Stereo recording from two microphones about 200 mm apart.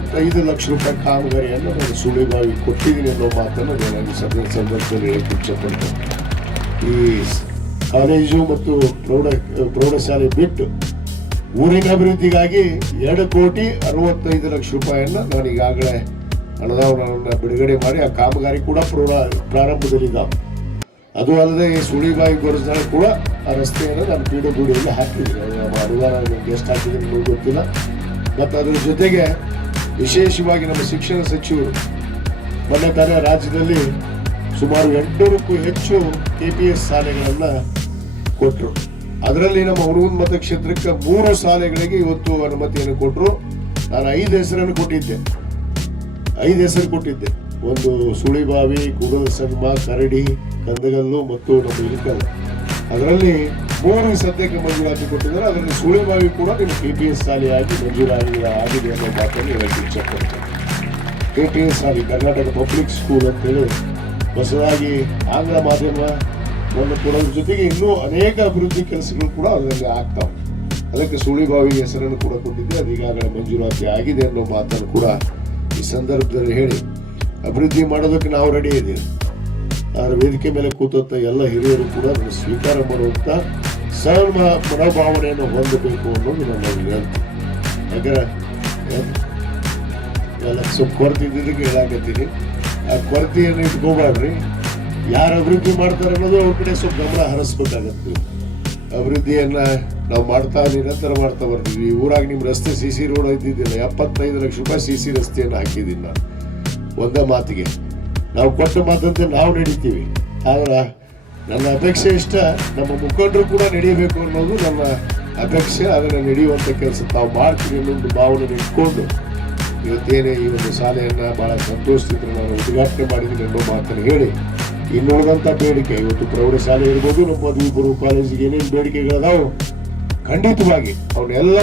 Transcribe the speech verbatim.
ಐದು ಲಕ್ಷ ರೂಪಾಯಿ ಕಾಮಗಾರಿಯನ್ನು ನಾನು ಸುಳಿಬಾವಿ ಕೊಟ್ಟಿದ್ದೀನಿ ಅನ್ನೋ ಮಾತನ್ನು ನಾನು ಸಭೆ ಸಂದರ್ಭದಲ್ಲಿ ಹೇಳಕ್ಕೆ ಇಚ್ಛೆಪಡ್ತೇನೆ. ಈ ಕಾಲೇಜು ಮತ್ತು ಪ್ರೌಢ ಪ್ರೌಢಶಾಲೆ ಬಿಟ್ಟು ಊರಿನ ಅಭಿವೃದ್ಧಿಗಾಗಿ ಎರಡು ಕೋಟಿ ಅರವತ್ತೈದು ಲಕ್ಷ ರೂಪಾಯಿಯನ್ನು ನಾನು ಈಗಾಗಲೇ ಅನುದಾನವನ್ನು ಬಿಡುಗಡೆ ಮಾಡಿ ಆ ಕಾಮಗಾರಿ ಕೂಡ ಪ್ರೌಢ ಪ್ರಾರಂಭದಲ್ಲಿದ್ದಾವೆ. ಅದು ಅಲ್ಲದೆ ಈ ಸುಳಿಬಾಯಿ ಗೊರಜಾಳ ಕೂಡ ಆ ರಸ್ತೆಯನ್ನು ನಾನು ಪೀಡಗುಡಿಯಲ್ಲಿ ಹಾಕಿದ್ದೀನಿ. ನಮ್ಮ ಅನುದಾನ ನನಗೆ ಎಷ್ಟು ಹಾಕಿದ್ದೀನಿ ನನಗೆ ಗೊತ್ತಿಲ್ಲ. ಮತ್ತು ಅದರ ಜೊತೆಗೆ ವಿಶೇಷವಾಗಿ ನಮ್ಮ ಶಿಕ್ಷಣ ಸಚಿವರು ಮೊನ್ನೆ ತಾನೇ ರಾಜ್ಯದಲ್ಲಿ ಸುಮಾರು ಎಂಟುನೂರಕ್ಕೂ ಹೆಚ್ಚು ಕೆ ಪಿ ಎಸ್ ಶಾಲೆಗಳನ್ನು ಕೊಟ್ಟರು. ಅದರಲ್ಲಿ ನಮ್ಮ ಹುಣಗುಂದ ಮತಕ್ಷೇತ್ರಕ್ಕೆ ಮೂರು ಶಾಲೆಗಳಿಗೆ ಇವತ್ತು ಅನುಮತಿಯನ್ನು ಕೊಟ್ಟರು. ನಾನು ಐದು ಹೆಸರನ್ನು ಕೊಟ್ಟಿದ್ದೆ ಐದು ಹೆಸರು ಕೊಟ್ಟಿದ್ದೆ ಒಂದು ಸುಳಿಬಾವಿ, ಕೂಡಲ ಸಂಗಮ, ಕರಡಿ, ಕಂದಗಲ್ಲು ಮತ್ತು ನಮ್ಮ ಇಳಕಲ್. ಅದರಲ್ಲಿ ಮೂರು ಸದ್ಯಕ್ಕೆ ಮಂಜೂರಾತಿ ಕೊಟ್ಟಿದ್ದಾರೆ. ಅದರಲ್ಲಿ ಸುಳಿಬಾವಿ ಕೂಡ ನಿಮ್ಮ ಕೆ ಪಿ ಎಸ್ ಶಾಲೆಯಾಗಿ ಮಂಜೂರಾಗಿ ಆಗಿದೆ ಅನ್ನೋ ಮಾತನ್ನು ಹೇಳಕ್ಕೆ ಇಚ್ಛಪಡ್ತಾರೆ. ಕೆ ಪಿ ಎಸ್ ಶಾಲೆ ಕರ್ನಾಟಕ ಪಬ್ಲಿಕ್ ಸ್ಕೂಲ್ ಅಂತೇಳಿ ಹೊಸದಾಗಿ ಆಂಗ್ಲ ಮಾಧ್ಯಮ ಒಂದು ಕೊಡೋದ್ರ ಜೊತೆಗೆ ಇನ್ನೂ ಅನೇಕ ಅಭಿವೃದ್ಧಿ ಕೆಲಸಗಳು ಕೂಡ ಅದರಲ್ಲಿ ಆಗ್ತಾವೆ. ಅದಕ್ಕೆ ಸುಳಿಬಾವಿಗೆ ಹೆಸರನ್ನು ಕೂಡ ಕೊಟ್ಟಿದ್ದೆ. ಅದು ಈಗಾಗಲೇ ಮಂಜೂರಾತಿ ಆಗಿದೆ ಅನ್ನೋ ಮಾತನ್ನು ಕೂಡ ಈ ಸಂದರ್ಭದಲ್ಲಿ ಹೇಳಿ ಅಭಿವೃದ್ಧಿ ಮಾಡೋದಕ್ಕೆ ನಾವು ರೆಡಿ ಇದ್ದೀವಿ. ಅದರ ವೇದಿಕೆ ಮೇಲೆ ಕೂತಂಥ ಎಲ್ಲ ಹಿರಿಯರು ಕೂಡ ಅದನ್ನು ಸ್ವೀಕಾರ ಮಾಡುವಂಥ ಸರ್ವ ಮನೋಭಾವನೆಯನ್ನು ಹೊಂದಬೇಕು ಅನ್ನೋದು ನನ್ನ ವಿನಂತಿ. ಯಾಕಂದ್ರೆ ಎಲ್ಲ ಸ್ವಲ್ಪ ಕೊರತೆ ಇದ್ದಿದ್ದಕ್ಕೆ ಹೇಳಾಕತ್ತೀನಿ. ಆ ಕೊರತೆಯನ್ನು ಇಟ್ಕೋಬಾಡ್ರಿ. ಯಾರು ಅಭಿವೃದ್ಧಿ ಮಾಡ್ತಾರೆ ಅನ್ನೋದು ಅವ್ರ ಕಡೆ ಸ್ವಲ್ಪ ಗಮನ ಹರಿಸ್ಬೇಕಾಗತ್ತೆ. ಅಭಿವೃದ್ಧಿಯನ್ನು ನಾವು ಮಾಡ್ತಾ ನಿರಂತರ ಮಾಡ್ತಾ ಬರ್ತೀವಿ. ಈ ಊರಾಗ ನಿಮ್ಮ ರಸ್ತೆ ಸಿ ಸಿ ರೋಡ್ ಇದ್ದಿದ್ದಿಲ್ಲ. ಎಪ್ಪತ್ತೈದು ಲಕ್ಷ ರೂಪಾಯಿ ಸಿ ಸಿ ರಸ್ತೆಯನ್ನು ಹಾಕಿದ್ದೀನಿ ನಾನು ಒಂದೇ ಮಾತಿಗೆ. ನಾವು ಕೊಟ್ಟ ಮಾತಂತೆ ನಾವು ನಡೀತೀವಿ. ಆದ್ರೆ ನನ್ನ ಅಪೇಕ್ಷೆ ಇಷ್ಟ, ನಮ್ಮ ಮುಖಂಡರು ಕೂಡ ನಡೀಬೇಕು ಅನ್ನೋದು ನನ್ನ ಅಪೇಕ್ಷೆ. ಅದನ್ನು ನಡೆಯುವಂಥ ಕೆಲಸ ತಾವು ಮಾಡ್ತೀವಿ ಅನ್ನೊಂದು ಭಾವನೆ ಇಟ್ಕೊಂಡು ಇವತ್ತೇನೆ ಈ ಒಂದು ಶಾಲೆಯನ್ನು ಭಾಳ ಸಂತೋಷದಿಂದ ನಾನು ಉದ್ಘಾಟನೆ ಮಾಡಿದ್ದೀನಿ ಅನ್ನೋ ಮಾತನ್ನು ಹೇಳಿ, ಇನ್ನುಳಿದಂಥ ಬೇಡಿಕೆ ಇವತ್ತು ಪ್ರೌಢಶಾಲೆ ಇರ್ಬೋದು, ನಮ್ಮ ಮದುವೆ ಪೂರ್ವ ಕಾಲೇಜಿಗೆ ಏನೇನು ಬೇಡಿಕೆಗಳದಾವು ಖಂಡಿತವಾಗಿ ಅವನ್ನೆಲ್ಲ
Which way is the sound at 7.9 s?
45° right (ahead or behind).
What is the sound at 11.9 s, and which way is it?
Speech, 50° right (ahead or behind).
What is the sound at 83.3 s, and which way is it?
Speech, 45° right (ahead or behind).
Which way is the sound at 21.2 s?
45° right (ahead or behind).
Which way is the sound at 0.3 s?
50° right (ahead or behind).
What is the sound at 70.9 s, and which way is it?
Speech, 40° right (ahead or behind).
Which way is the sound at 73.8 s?
45° right (ahead or behind).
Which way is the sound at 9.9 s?
45° right (ahead or behind).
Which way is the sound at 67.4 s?
35° right (ahead or behind).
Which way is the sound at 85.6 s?
Centre (ahead or behind).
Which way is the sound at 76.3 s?
45° right (ahead or behind).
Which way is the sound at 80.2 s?
45° right (ahead or behind).